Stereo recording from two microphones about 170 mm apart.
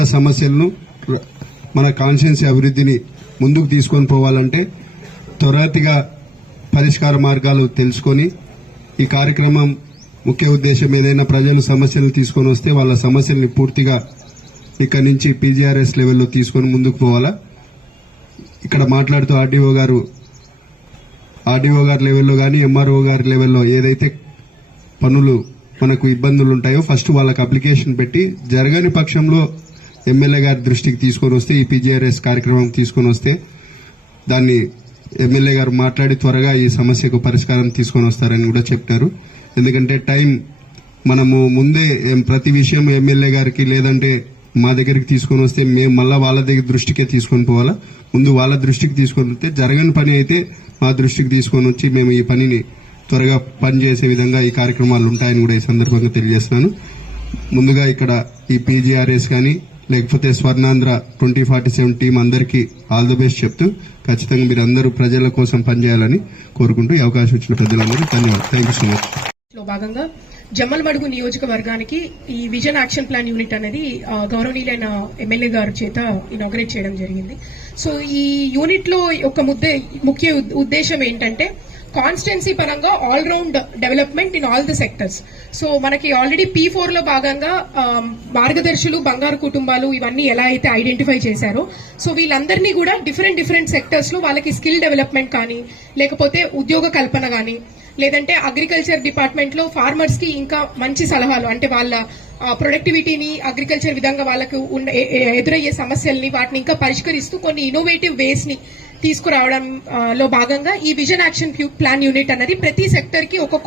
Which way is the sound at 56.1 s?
55° left (ahead or behind).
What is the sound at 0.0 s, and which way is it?
A man's voice, 55° left (ahead or behind).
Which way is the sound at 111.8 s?
65° left (ahead or behind).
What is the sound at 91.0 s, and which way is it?
A woman's voice, 60° left (ahead or behind).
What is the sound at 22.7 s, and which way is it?
A man's voice, 50° left (ahead or behind).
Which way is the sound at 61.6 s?
55° left (ahead or behind).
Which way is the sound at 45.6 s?
55° left (ahead or behind).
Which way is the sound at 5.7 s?
55° left (ahead or behind).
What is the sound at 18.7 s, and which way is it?
A man's voice, 55° left (ahead or behind).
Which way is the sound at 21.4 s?
55° left (ahead or behind).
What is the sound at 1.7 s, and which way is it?
A man's voice, 55° left (ahead or behind).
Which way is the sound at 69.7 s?
60° left (ahead or behind).